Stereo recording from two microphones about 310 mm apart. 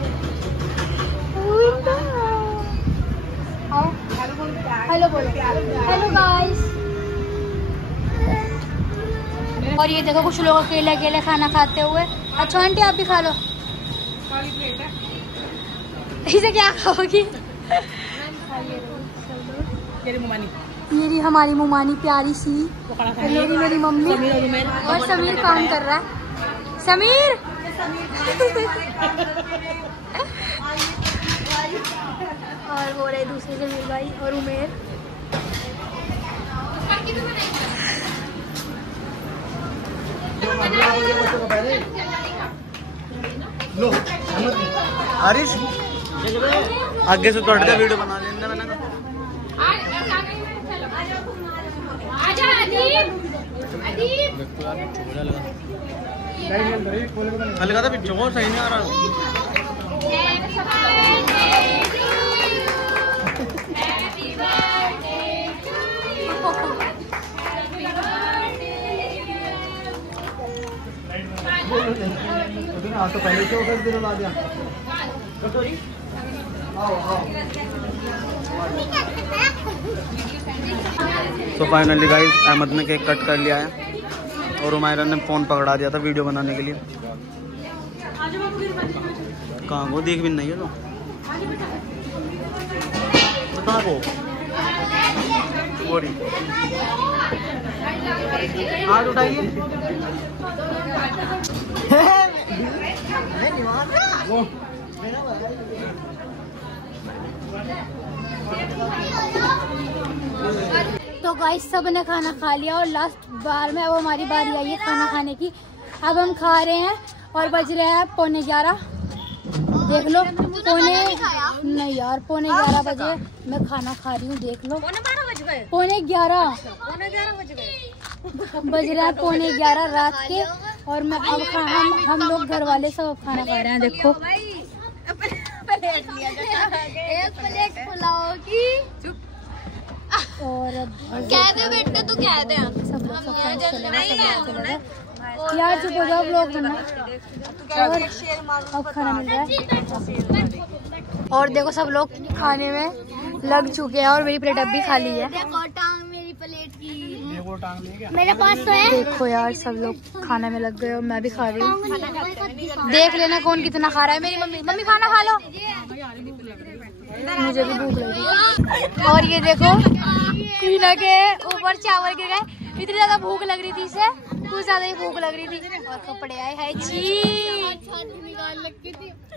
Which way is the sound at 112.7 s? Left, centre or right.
Centre.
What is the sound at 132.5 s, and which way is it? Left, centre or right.
A woman's voice, centre.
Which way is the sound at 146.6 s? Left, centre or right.
Left.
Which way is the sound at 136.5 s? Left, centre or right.
Left.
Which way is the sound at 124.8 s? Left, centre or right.
Left.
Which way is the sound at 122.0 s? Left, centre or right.
Centre.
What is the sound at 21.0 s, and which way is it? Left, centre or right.
Speech, centre.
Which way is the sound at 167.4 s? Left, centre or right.
Centre.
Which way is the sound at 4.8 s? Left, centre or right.
Centre.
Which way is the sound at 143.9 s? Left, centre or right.
Left.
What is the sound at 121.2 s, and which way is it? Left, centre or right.
A child's voice, centre.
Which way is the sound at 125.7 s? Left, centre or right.
Centre.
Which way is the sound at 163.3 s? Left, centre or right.
Centre.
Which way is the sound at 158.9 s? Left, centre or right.
Centre.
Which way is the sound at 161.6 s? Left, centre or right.
Right.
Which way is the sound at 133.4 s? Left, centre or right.
Left.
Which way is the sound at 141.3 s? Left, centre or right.
Centre.